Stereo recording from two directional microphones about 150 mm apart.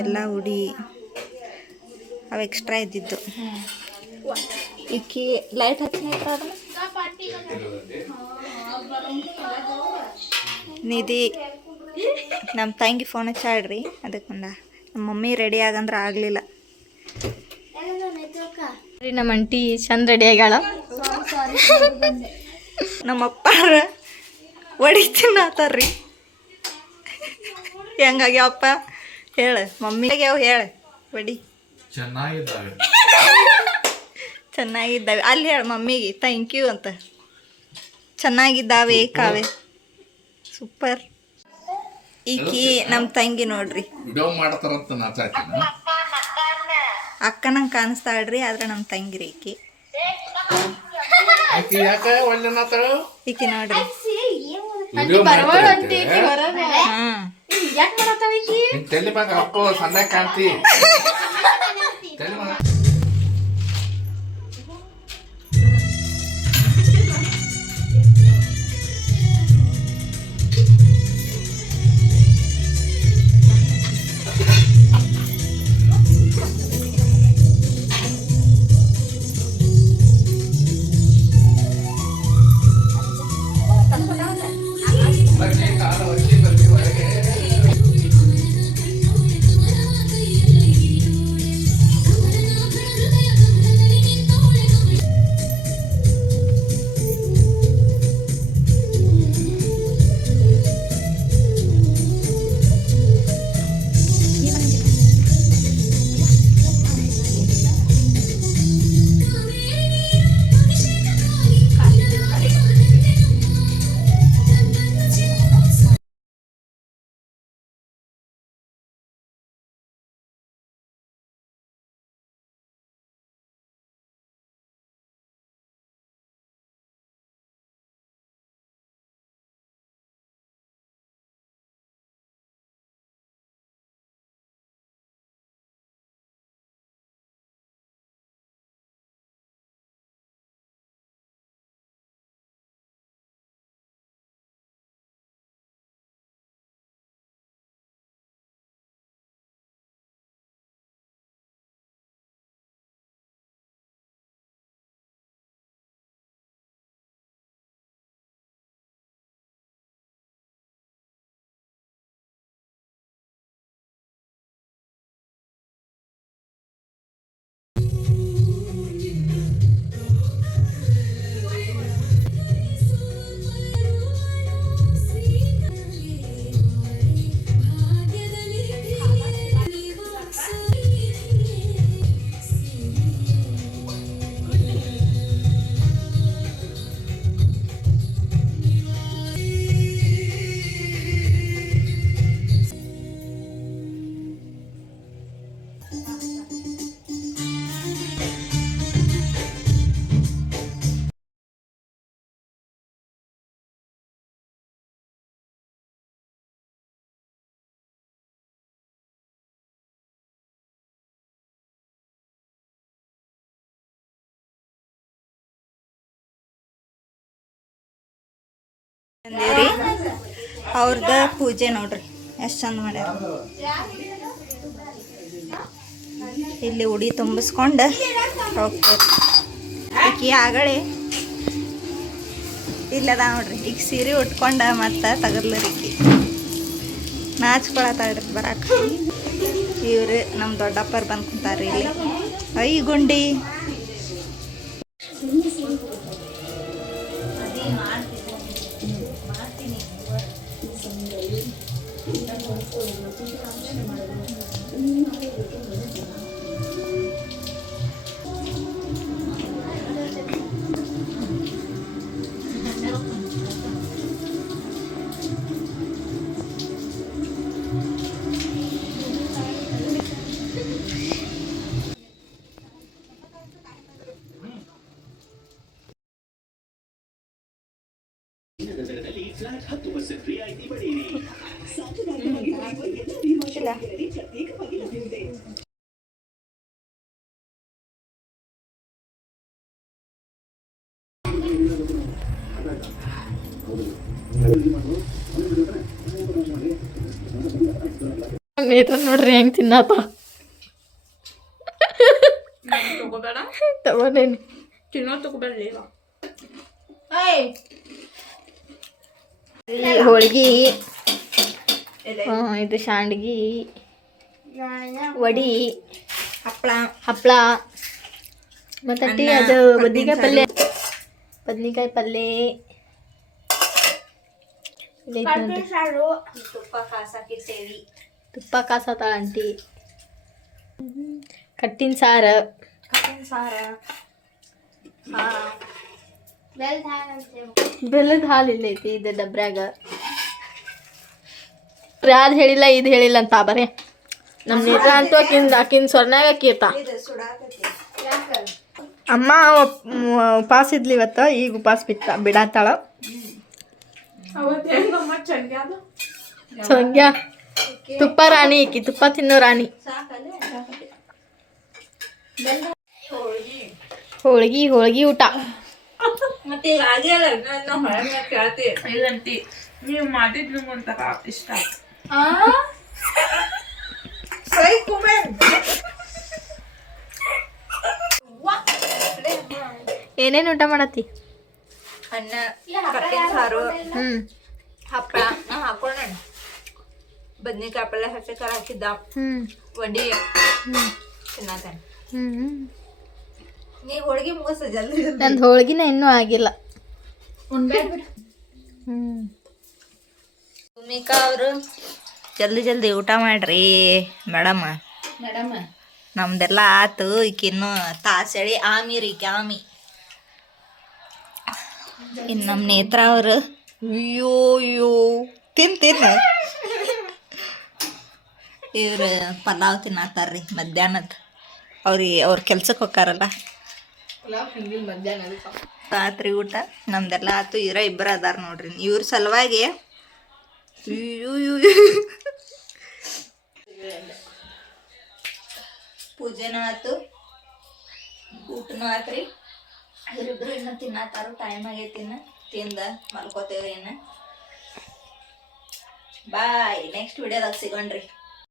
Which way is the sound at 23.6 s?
5° right (ahead or behind).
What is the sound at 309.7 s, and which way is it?
Speech, 15° left (ahead or behind).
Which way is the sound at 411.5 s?
10° right (ahead or behind).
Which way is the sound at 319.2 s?
Centre (ahead or behind).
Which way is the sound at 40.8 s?
Centre (ahead or behind).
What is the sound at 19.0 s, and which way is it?
A woman's voice, 10° left (ahead or behind).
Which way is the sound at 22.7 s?
10° left (ahead or behind).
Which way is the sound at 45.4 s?
20° right (ahead or behind).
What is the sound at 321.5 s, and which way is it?
Speech, 20° left (ahead or behind).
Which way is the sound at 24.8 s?
10° right (ahead or behind).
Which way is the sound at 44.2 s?
70° right (ahead or behind).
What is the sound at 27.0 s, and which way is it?
A woman's voice, 5° right (ahead or behind).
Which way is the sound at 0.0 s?
5° right (ahead or behind).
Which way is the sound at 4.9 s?
30° right (ahead or behind).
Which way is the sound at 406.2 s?
15° right (ahead or behind).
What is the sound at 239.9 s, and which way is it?
Speech, 15° left (ahead or behind).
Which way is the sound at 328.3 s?
Centre (ahead or behind).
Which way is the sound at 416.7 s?
45° right (ahead or behind).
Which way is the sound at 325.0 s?
20° left (ahead or behind).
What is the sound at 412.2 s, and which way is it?
Speech, 40° right (ahead or behind).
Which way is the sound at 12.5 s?
5° left (ahead or behind).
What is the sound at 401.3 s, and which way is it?
Speech, centre (ahead or behind).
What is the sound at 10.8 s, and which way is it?
Speech, centre (ahead or behind).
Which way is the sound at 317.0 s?
5° right (ahead or behind).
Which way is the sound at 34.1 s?
10° right (ahead or behind).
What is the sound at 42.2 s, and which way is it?
A woman's voice, 5° right (ahead or behind).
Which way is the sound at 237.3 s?
5° right (ahead or behind).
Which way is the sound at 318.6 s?
25° left (ahead or behind).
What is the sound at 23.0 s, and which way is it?
Speech, 5° right (ahead or behind).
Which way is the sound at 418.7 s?
35° right (ahead or behind).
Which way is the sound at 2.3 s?
5° right (ahead or behind).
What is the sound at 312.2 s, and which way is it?
Speech, 5° left (ahead or behind).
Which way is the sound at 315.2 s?
10° left (ahead or behind).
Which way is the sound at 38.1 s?
Centre (ahead or behind).